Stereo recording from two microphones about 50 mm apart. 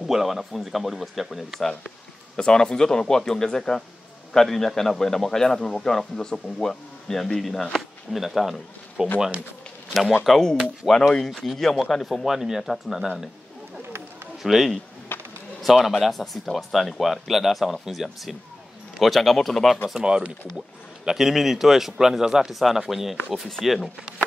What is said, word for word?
kubwa la wanafunzi kama ulivyosikia kwenye risala. Sasa wanafunzi wote wamekuwa wakiongezeka kadri miaka inavyoenda. Mwaka jana tumepokea wanafunzi wasiopungua mia mbili na kumi na tano form one. Na mwaka huu wanaoingia mwakani form one mia tatu na nane. Shule hii sawa na madarasa sita wastani, kwa kila darasa wanafunzi hamsini. Kwa hiyo changamoto ndio maana tunasema bado ni kubwa. Lakini mimi nitoe shukrani za dhati sana kwenye ofisi yenu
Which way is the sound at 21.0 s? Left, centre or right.
Centre.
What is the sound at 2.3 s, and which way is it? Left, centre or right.
A man's voice, centre.